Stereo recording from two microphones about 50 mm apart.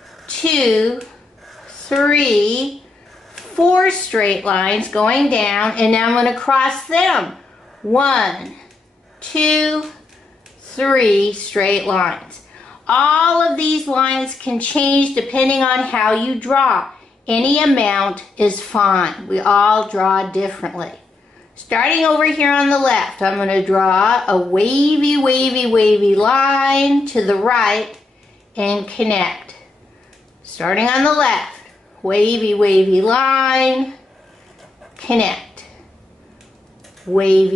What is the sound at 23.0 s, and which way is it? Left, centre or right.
Speech, centre.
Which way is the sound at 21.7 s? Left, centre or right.
Left.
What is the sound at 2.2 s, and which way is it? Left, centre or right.
A woman's voice, centre.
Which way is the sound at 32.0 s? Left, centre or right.
Left.